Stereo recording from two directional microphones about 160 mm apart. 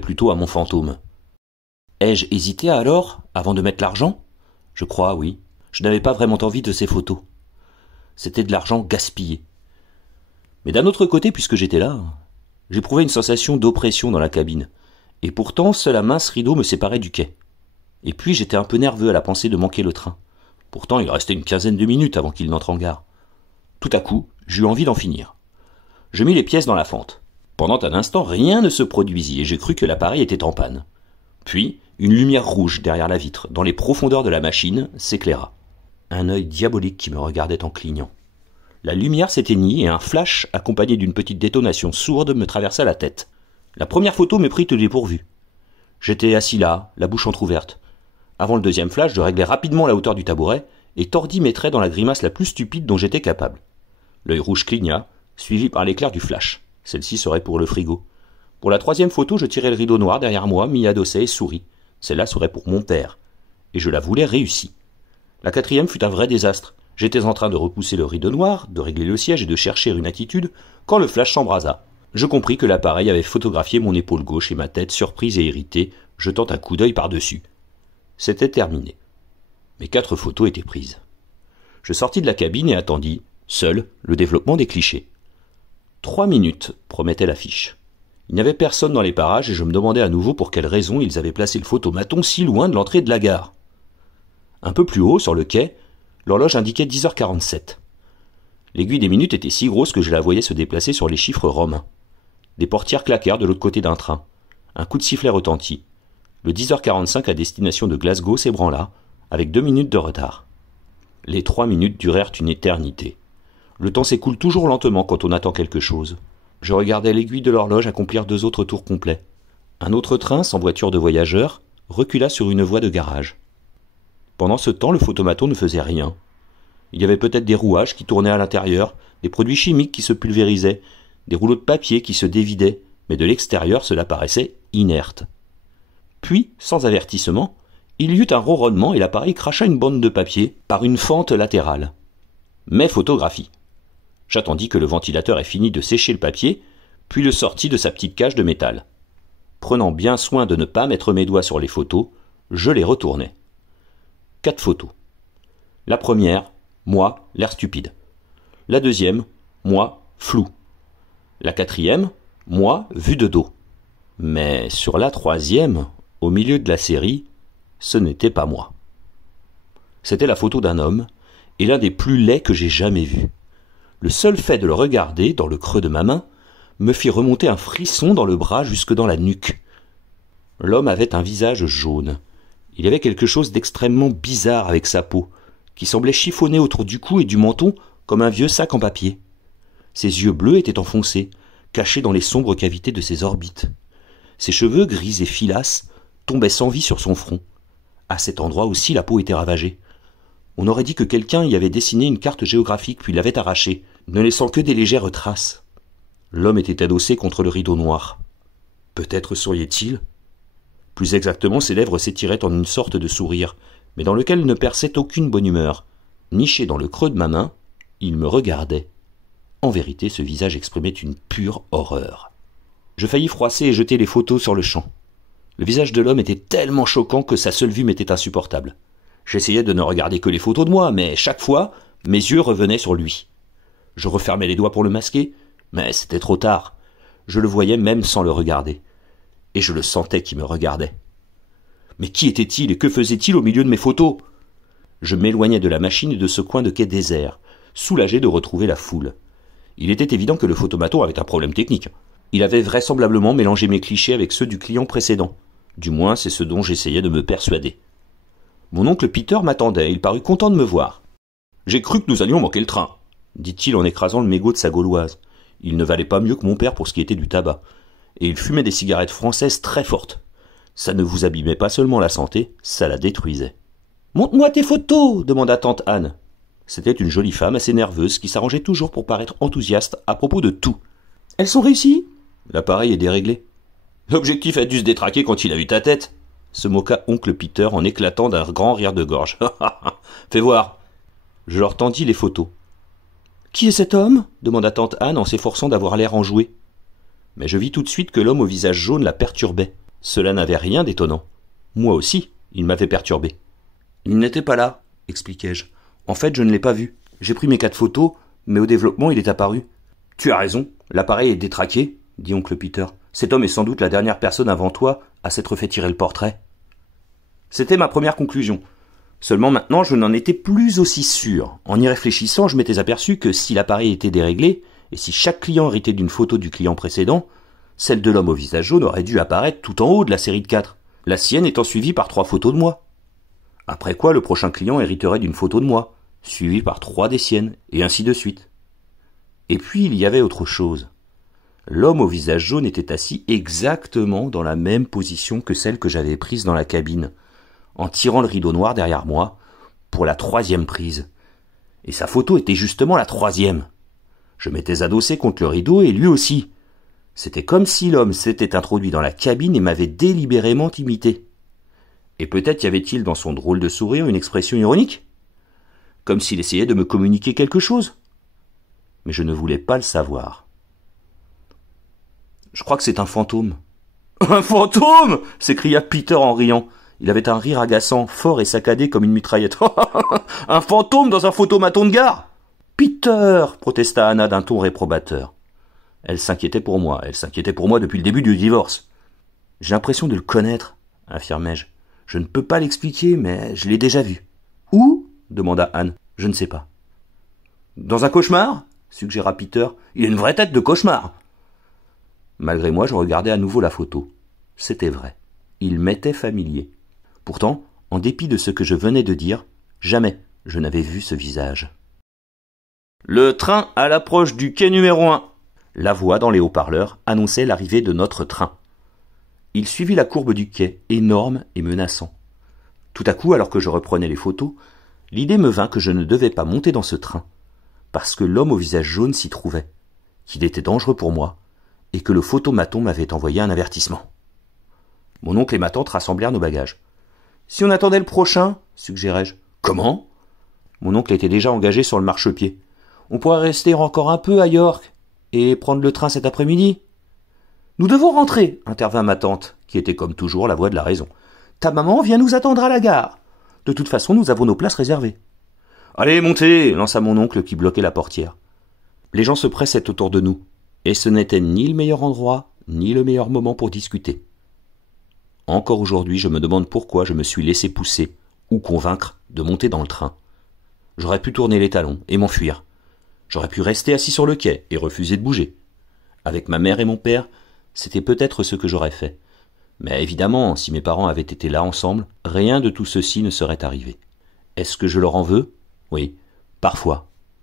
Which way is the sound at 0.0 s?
35° left (ahead or behind).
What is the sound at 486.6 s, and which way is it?
Speech, 35° left (ahead or behind).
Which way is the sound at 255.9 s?
20° left (ahead or behind).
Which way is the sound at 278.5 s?
35° left (ahead or behind).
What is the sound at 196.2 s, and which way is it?
Speech, 20° left (ahead or behind).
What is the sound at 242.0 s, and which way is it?
Speech, 30° left (ahead or behind).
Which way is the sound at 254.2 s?
25° left (ahead or behind).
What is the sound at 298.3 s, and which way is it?
Speech, 30° left (ahead or behind).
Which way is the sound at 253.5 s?
40° left (ahead or behind).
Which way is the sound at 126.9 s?
35° left (ahead or behind).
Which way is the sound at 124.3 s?
40° left (ahead or behind).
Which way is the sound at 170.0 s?
30° left (ahead or behind).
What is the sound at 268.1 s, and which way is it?
Speech, 25° left (ahead or behind).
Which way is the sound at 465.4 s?
30° left (ahead or behind).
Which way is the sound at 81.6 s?
20° left (ahead or behind).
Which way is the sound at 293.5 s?
30° left (ahead or behind).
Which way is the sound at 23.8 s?
45° left (ahead or behind).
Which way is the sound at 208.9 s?
30° left (ahead or behind).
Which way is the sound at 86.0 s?
35° left (ahead or behind).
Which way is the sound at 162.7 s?
35° left (ahead or behind).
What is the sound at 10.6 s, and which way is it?
Speech, 35° left (ahead or behind).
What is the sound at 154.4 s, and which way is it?
Speech, 35° left (ahead or behind).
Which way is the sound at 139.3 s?
35° left (ahead or behind).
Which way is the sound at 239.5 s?
25° left (ahead or behind).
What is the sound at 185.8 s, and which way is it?
Speech, 45° left (ahead or behind).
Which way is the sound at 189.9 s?
25° left (ahead or behind).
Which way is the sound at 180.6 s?
30° left (ahead or behind).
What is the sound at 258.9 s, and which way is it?
Speech, 35° left (ahead or behind).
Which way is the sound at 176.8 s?
35° left (ahead or behind).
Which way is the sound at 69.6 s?
30° left (ahead or behind).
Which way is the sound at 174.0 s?
35° left (ahead or behind).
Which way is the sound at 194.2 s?
35° left (ahead or behind).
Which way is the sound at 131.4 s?
40° left (ahead or behind).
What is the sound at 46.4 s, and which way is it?
Speech, 30° left (ahead or behind).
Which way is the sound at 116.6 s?
30° left (ahead or behind).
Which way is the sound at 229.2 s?
15° left (ahead or behind).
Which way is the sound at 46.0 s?
25° left (ahead or behind).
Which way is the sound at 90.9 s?
25° left (ahead or behind).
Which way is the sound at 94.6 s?
35° left (ahead or behind).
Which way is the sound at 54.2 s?
40° left (ahead or behind).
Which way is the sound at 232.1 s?
40° left (ahead or behind).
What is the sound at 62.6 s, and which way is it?
Speech, 15° left (ahead or behind).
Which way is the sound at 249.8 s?
35° left (ahead or behind).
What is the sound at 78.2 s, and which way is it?
Speech, 25° left (ahead or behind).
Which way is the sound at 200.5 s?
20° left (ahead or behind).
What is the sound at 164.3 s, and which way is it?
Speech, 30° left (ahead or behind).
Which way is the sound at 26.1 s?
35° left (ahead or behind).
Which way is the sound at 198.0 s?
20° left (ahead or behind).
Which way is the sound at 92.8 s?
25° left (ahead or behind).